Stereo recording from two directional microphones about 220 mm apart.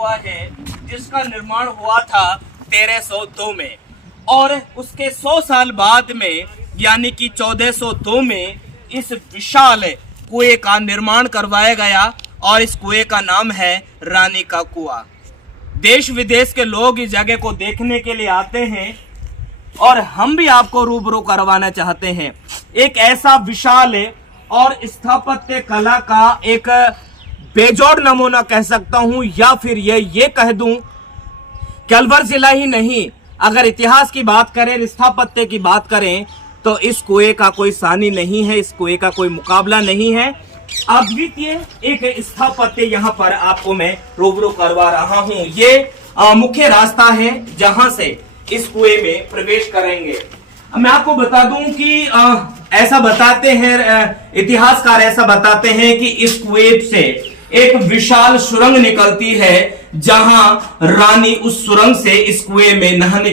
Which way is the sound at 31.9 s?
20° left (ahead or behind).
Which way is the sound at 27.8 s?
20° left (ahead or behind).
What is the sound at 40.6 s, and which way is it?
Speech, 35° left (ahead or behind).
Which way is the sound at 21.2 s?
25° left (ahead or behind).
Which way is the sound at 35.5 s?
25° left (ahead or behind).